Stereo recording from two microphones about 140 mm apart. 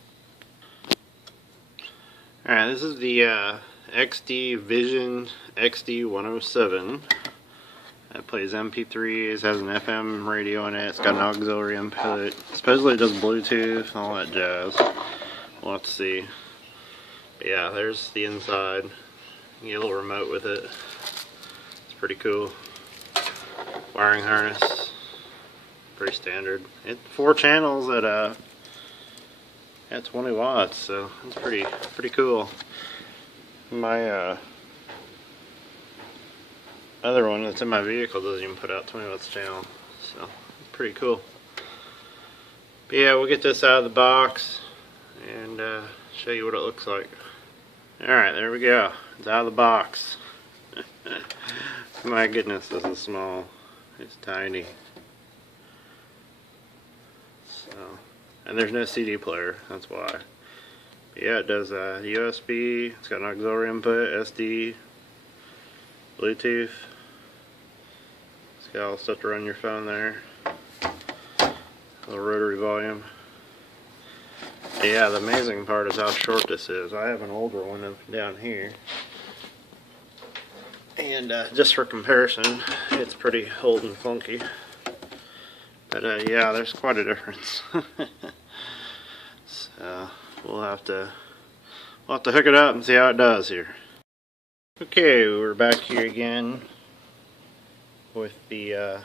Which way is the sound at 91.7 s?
Centre (ahead or behind).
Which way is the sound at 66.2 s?
10° left (ahead or behind).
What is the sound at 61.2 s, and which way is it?
Speech, 5° left (ahead or behind).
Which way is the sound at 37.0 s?
5° left (ahead or behind).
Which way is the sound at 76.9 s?
15° right (ahead or behind).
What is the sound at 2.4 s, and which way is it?
Speech, 10° left (ahead or behind).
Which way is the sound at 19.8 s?
5° left (ahead or behind).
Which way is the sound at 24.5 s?
10° left (ahead or behind).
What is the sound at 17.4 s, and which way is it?
Speech, 10° left (ahead or behind).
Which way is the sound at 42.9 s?
10° left (ahead or behind).